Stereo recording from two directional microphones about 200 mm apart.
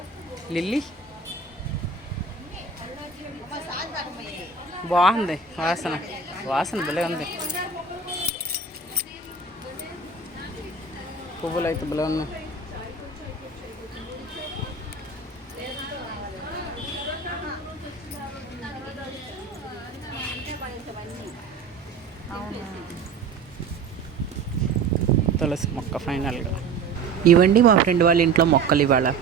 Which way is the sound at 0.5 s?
Centre (ahead or behind).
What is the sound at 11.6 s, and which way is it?
Speech, 15° left (ahead or behind).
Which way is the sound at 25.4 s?
Centre (ahead or behind).